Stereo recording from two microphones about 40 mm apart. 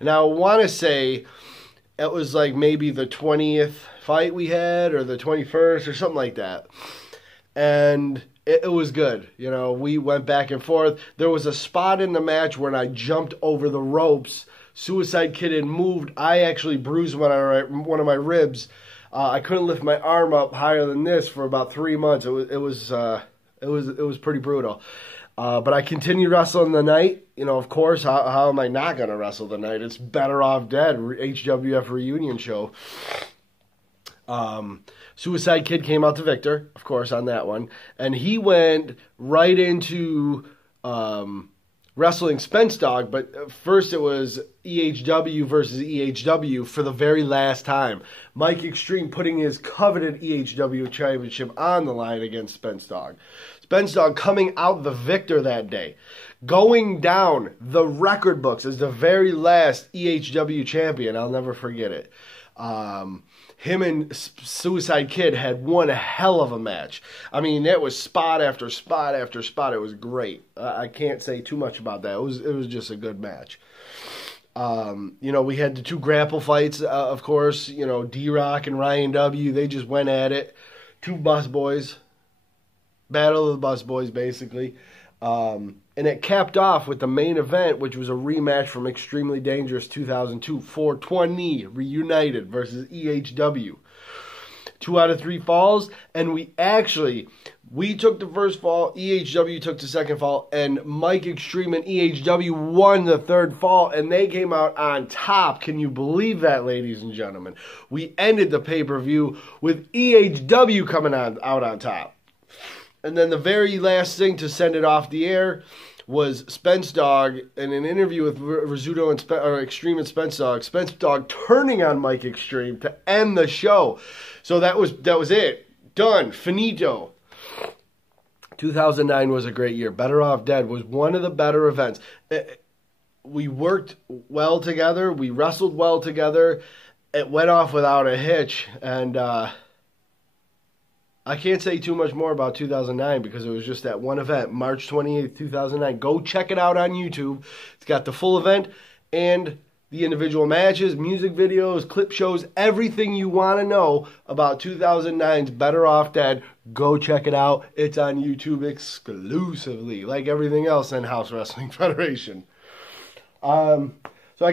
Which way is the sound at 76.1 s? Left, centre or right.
Left.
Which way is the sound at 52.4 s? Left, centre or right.
Right.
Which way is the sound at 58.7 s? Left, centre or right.
Left.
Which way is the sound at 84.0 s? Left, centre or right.
Centre.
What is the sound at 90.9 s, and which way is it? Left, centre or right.
Speech, centre.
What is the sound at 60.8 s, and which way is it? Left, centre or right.
Speech, left.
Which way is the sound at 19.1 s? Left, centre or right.
Left.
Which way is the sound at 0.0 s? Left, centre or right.
Centre.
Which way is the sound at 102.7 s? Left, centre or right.
Centre.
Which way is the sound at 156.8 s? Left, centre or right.
Left.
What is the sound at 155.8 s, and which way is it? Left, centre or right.
Speech, left.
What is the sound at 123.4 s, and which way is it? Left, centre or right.
A man's voice, centre.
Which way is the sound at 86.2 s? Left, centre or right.
Left.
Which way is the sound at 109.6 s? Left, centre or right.
Left.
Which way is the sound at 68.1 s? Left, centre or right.
Left.